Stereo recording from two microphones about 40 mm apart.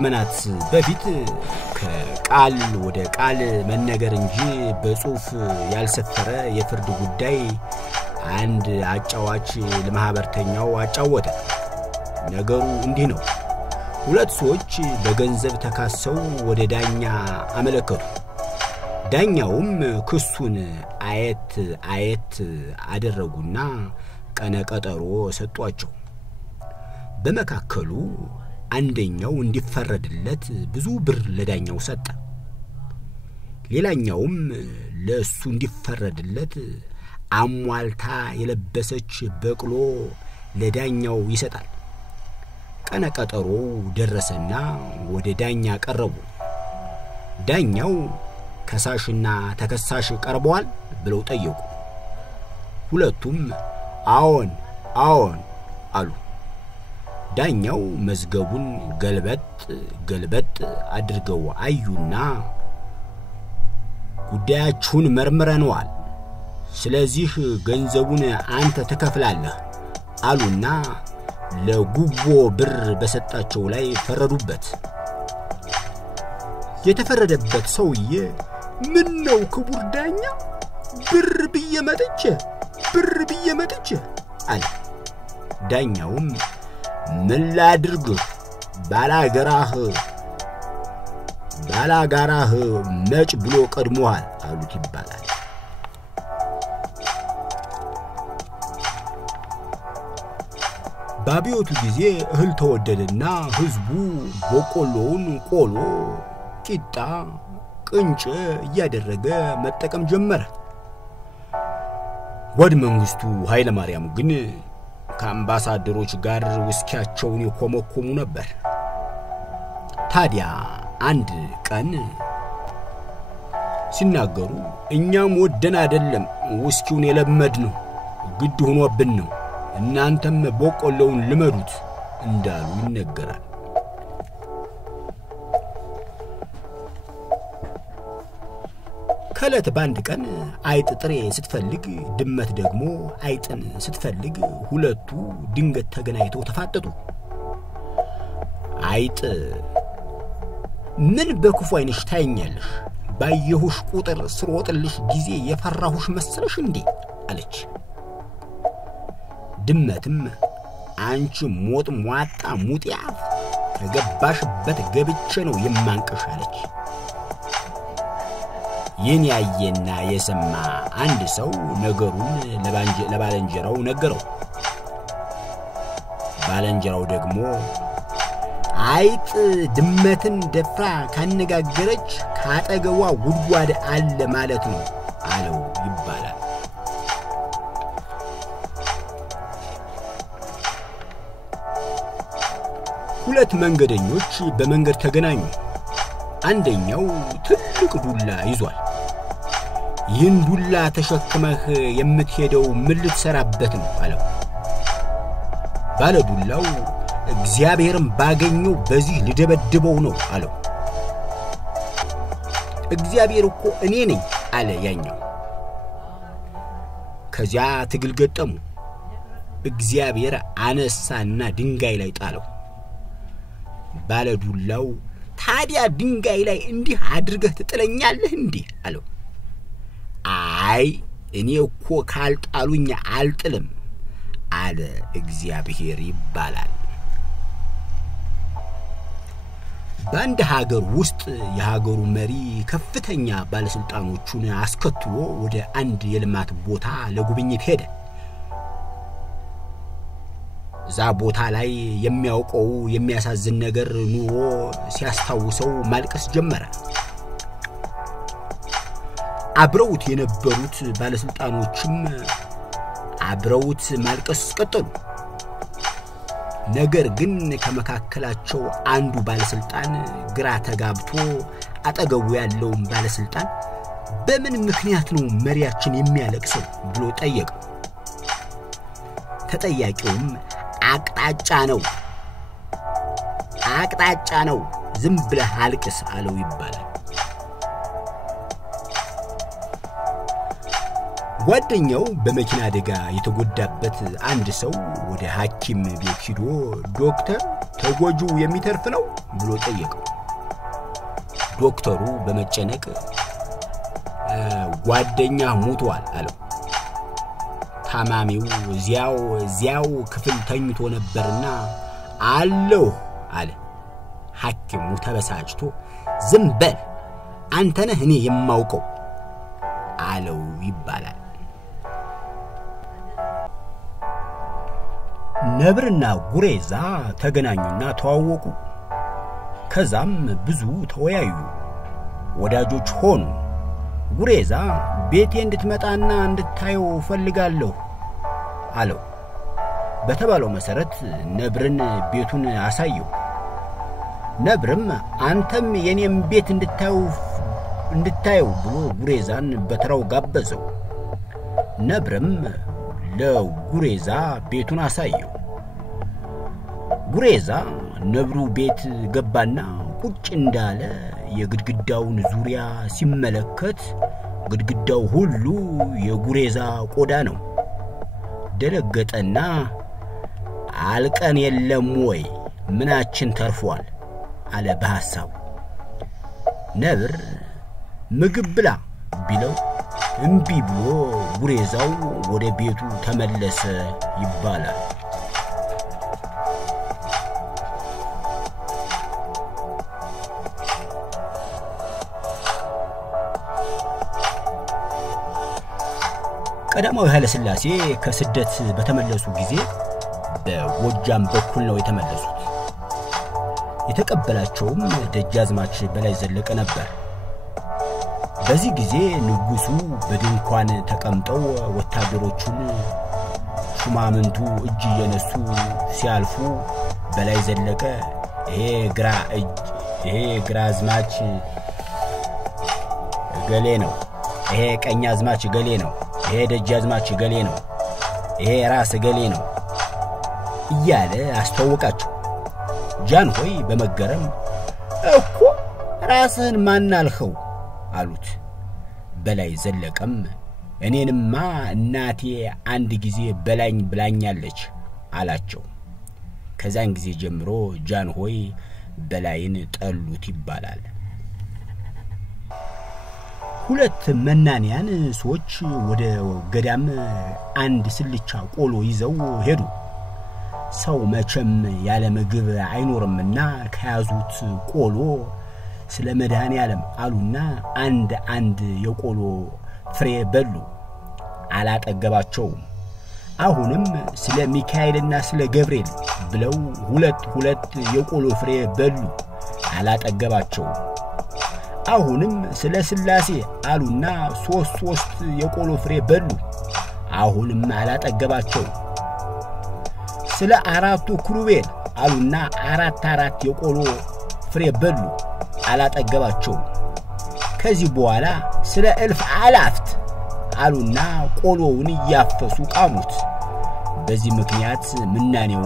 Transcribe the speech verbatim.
መናት በፊት ከቃል ወደ ቃል መነገር እንጂ በጽሁፍ ያልሰፈረ የፍርድ ጉዳይ አንድ አጫዋች ለማህበርተኛው አጫወተ። ነገሩ እንዲህ ነው። ሁለት ሰዎች በገንዘብ ተካሰው ወደ ዳኛ አመለከቱ። ዳኛውም ክሱን አየት አየት አደረጉና ቀነ ቀጠሮ ሰጧቸው። በመካከሉ አንደኛው እንዲፈረድለት ብዙ ብር ለዳኛው ሰጠ። ሌላኛውም ለሱ እንዲፈረድለት አሟልታ የለበሰች በቅሎ ለዳኛው ይሰጣል። ቀነ ቀጠሮ ደረሰና ወደ ዳኛ ቀረቡ። ዳኛው ከሳሽና ተከሳሽ ቀርበዋል ብለው ጠየቁ። ሁለቱም አዎን አዎን አሉ። ዳኛው መዝገቡን ገልበጥ ገልበጥ አድርገው አዩና ጉዳያችሁን መርምረናል፣ ስለዚህ ገንዘቡን አንተ ተከፍላለህ አሉና ለጉቦ ብር በሰጣቸው ላይ ፈረዱበት። የተፈረደበት ሰውዬ ምን ነው ክቡር ዳኛ ብር በየመጥቼ ብር በየመጥቼ አለ። ዳኛውም ምን ላድርግ ባላገራህ ባላጋራህ መጭ ብሎ ቀድሞሃል አሉት ይባላል። ባቢዮቱ ጊዜ እህል ተወደደና ህዝቡ በቆሎውን ቆሎ ቂጣ ቅንጨ ያደረገ መጠቀም ጀመረ። ወድ መንግስቱ ኃይለ ማርያም ግን ከአምባሳደሮች ጋር ውስኪያቸውን ይቆመቆሙ ነበር። ታዲያ አንድ ቀን ሲናገሩ እኛም ወደን አይደለም ውስኪውን የለመድነው ግድ ሆኖብን ነው፣ እናንተም በቆሎውን ልመዱት እንዳሉ ይነገራል። ከለት ባንድ ቀን አይጥ ጥሬ ስትፈልግ ድመት ደግሞ አይጥን ስትፈልግ ሁለቱ ድንገት ተገናኝተው ተፋጠጡ። አይጥ ምን በክፉ አይንሽ ታየኛለሽ? ባየሁሽ ቁጥር ስሮጥልሽ ጊዜ የፈራሁሽ መስለሽ እንዴ አለች። ድመትም አንቺ ሞት ሟጣ ሙጢያ ከገባሽበት ገብቼ ነው የማንቀሽ አለች። ይህን ያየና የሰማ አንድ ሰው ነገሩን ለባለንጀራው ነገረው። ባለንጀራው ደግሞ አይጥ ድመትን ደፍራ ካነጋገረች ካጠገቧ ጉድጓድ አለ ማለት ነው አለው ይባላል። ሁለት መንገደኞች በመንገድ ተገናኙ። አንደኛው ትልቅ ዱላ ይዟል። ይህን ዱላ ተሸክመህ የምትሄደው ምን ልትሰራበት ነው አለው። ባለ ዱላው እግዚአብሔርን ባገኘው በዚህ ልደበድበው ነው አለው። እግዚአብሔር እኮ እኔ ነኝ አለ ያኛው። ከዚያ ትግል ገጠሙ። እግዚአብሔር አነሳና ድንጋይ ላይ ጣለው። ባለ ዱላው ታዲያ ድንጋይ ላይ እንዲህ አድርገህ ትጥለኛለህ እንዴ አለው። አይ እኔ እኮ ካልጣሉኝ አልጥልም አለ እግዚአብሔር ይባላል። ባንድ ሀገር ውስጥ የሀገሩ መሪ ከፍተኛ ባለስልጣኖቹን አስከትሎ ወደ አንድ የልማት ቦታ ለጉብኝት ሄደ። ዛ ቦታ ላይ የሚያውቀው የሚያሳዝን ነገር ኑሮ ሲያስታውሰው ማልቀስ ጀመረ። አብረውት የነበሩት ባለስልጣኖችም አብረውት ማልቀስ ቀጠሉ። ነገር ግን ከመካከላቸው አንዱ ባለስልጣን ግራ ተጋብቶ አጠገቡ ያለው ባለስልጣን በምን ምክንያት ነው መሪያችን የሚያለቅሰው ብሎ ጠየቀው ተጠያቂውም አቅጣጫ ነው አቅጣጫ ነው ዝም ብለህ አልቅስ አለው ይባላል ጓደኛው በመኪና አደጋ የተጎዳበት አንድ ሰው ወደ ሐኪም ቤት ሄዶ ዶክተር ተጎጂው የሚተርፍ ነው ብሎ ጠየቀው ዶክተሩ በመጨነቅ ጓደኛ ሞቷል አለው ታማሚው ዚያው ዚያው ክፍል ተኝቶ ነበርና አለው አለ ሐኪሙ ተበሳጭቶ ዝም በል አንተ ነህ እኔ የማውቀው አለው ይባላል ነብርና ጉሬዛ ተገናኙና ተዋወቁ ከዛም ብዙ ተወያዩ ወዳጆች ሆኑ ጉሬዛ ቤቴ እንድትመጣና እንድታየው ፈልጋለሁ አለው በተባለው መሰረት ነብርን ቤቱን አሳየው ነብርም አንተም የኔም ቤት እንድታየው እንድታየው ብሎ ጉሬዛን በተራው ጋበዘው ነብርም ለጉሬዛ ቤቱን አሳየው ጉሬዛ ነብሩ ቤት ገባና ቁጭ እንዳለ የግድግዳውን ዙሪያ ሲመለከት ግድግዳው ሁሉ የጉሬዛ ቆዳ ነው ደረገጠና አልቀን የለም ወይ ምናችን ተርፏል አለ በሐሳቡ ነብር ምግብ ብላ ቢለው እምቢ ብሎ ጉሬዛው ወደ ቤቱ ተመለሰ ይባላል ቀዳማዊ ኃይለ ሥላሴ ከስደት በተመለሱ ጊዜ በጎጃም በኩል ነው የተመለሱት የተቀበላቸውም ደጃዝማች በላይ ዘለቀ ነበር በዚህ ጊዜ ንጉሱ በድንኳን ተቀምጠው ወታደሮቹን ሹማምንቱ እጅ የነሱ ሲያልፉ በላይ ዘለቀ ይሄ ግራ እጅ ይሄ ግራዝማች ገሌ ነው ይሄ ቀኛዝማች ገሌ ነው ይሄ ደጃዝማች ገሌ ነው ይሄ ራስ ገሌ ነው እያለ አስተዋወቃቸው ጃን ሆይ በመገረም እኮ ራስህን ማን አልኸው አሉት በላይ ዘለቀም እኔንማ እናቴ አንድ ጊዜ በላኝ ብላኛለች አላቸው ከዛን ጊዜ ጀምሮ ጃን ሆይ በላይን ጠሉት ይባላል ሁለት መናንያን ሰዎች ወደ ገዳም አንድ ስልቻ ቆሎ ይዘው ሄዱ ሰው መቸም ያለ ምግብ አይኖርምና ከያዙት ቆሎ ስለ መድኃኔ ዓለም አሉና አንድ አንድ የቆሎ ፍሬ በሉ አላጠገባቸው አሁንም ስለ ሚካኤልና ስለ ገብርኤል ብለው ሁለት ሁለት የቆሎ ፍሬ በሉ አላጠገባቸው አሁንም ስለ ስላሴ አሉና ሶስት ሶስት የቆሎ ፍሬ በሉ አሁንም አላጠገባቸው ስለ አራቱ ክሩቤል አሉና አራት አራት የቆሎ ፍሬ በሉ አላጠገባቸው ከዚህ በኋላ ስለ እልፍ አላፍት አሉና ቆሎውን ያፈሱ ቃሙት በዚህ ምክንያት ምናኔው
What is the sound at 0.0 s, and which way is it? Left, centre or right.
Speech, centre.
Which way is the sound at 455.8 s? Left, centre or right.
Centre.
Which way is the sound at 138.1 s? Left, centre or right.
Centre.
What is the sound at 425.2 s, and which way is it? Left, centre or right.
Speech, centre.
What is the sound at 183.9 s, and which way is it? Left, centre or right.
Music, centre.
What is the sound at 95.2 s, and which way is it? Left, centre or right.
Music, centre.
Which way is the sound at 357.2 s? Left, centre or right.
Centre.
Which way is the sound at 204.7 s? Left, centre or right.
Centre.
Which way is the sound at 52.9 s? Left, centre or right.
Centre.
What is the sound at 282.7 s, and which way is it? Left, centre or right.
Music, centre.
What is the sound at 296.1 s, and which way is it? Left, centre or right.
Speech, centre.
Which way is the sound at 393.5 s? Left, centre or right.
Centre.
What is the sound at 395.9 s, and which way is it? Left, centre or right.
Music, centre.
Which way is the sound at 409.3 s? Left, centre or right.
Centre.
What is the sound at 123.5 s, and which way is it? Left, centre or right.
Music, centre.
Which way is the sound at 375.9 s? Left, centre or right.
Centre.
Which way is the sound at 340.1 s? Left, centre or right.
Centre.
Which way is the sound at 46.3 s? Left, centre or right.
Centre.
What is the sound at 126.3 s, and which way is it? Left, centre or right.
Speech, centre.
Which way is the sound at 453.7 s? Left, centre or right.
Right.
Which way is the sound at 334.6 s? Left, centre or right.
Centre.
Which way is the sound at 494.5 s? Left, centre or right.
Centre.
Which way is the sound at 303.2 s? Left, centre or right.
Centre.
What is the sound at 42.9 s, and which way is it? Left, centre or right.
Speech, centre.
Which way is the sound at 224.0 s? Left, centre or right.
Centre.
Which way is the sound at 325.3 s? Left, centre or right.
Centre.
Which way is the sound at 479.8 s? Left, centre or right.
Centre.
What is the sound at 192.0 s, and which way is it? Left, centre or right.
Speech, centre.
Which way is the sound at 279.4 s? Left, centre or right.
Centre.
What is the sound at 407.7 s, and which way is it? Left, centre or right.
Music, centre.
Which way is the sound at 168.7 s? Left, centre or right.
Centre.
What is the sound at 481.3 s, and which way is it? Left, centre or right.
Music, centre.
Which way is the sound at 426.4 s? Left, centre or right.
Centre.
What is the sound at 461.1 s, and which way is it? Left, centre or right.
Speech, centre.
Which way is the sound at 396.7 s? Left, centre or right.
Centre.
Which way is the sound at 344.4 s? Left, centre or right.
Centre.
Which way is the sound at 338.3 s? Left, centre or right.
Centre.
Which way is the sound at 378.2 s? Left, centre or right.
Centre.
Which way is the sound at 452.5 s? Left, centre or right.
Centre.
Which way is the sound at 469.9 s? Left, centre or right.
Centre.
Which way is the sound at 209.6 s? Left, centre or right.
Centre.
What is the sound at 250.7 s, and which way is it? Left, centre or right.
Speech, centre.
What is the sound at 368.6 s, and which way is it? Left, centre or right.
Speech, centre.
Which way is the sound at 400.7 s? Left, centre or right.
Centre.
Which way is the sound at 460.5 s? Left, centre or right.
Centre.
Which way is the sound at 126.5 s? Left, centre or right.
Centre.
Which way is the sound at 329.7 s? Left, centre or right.
Centre.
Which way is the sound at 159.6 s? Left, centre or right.
Centre.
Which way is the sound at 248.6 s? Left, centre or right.
Centre.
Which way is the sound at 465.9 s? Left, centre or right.
Centre.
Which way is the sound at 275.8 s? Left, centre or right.
Centre.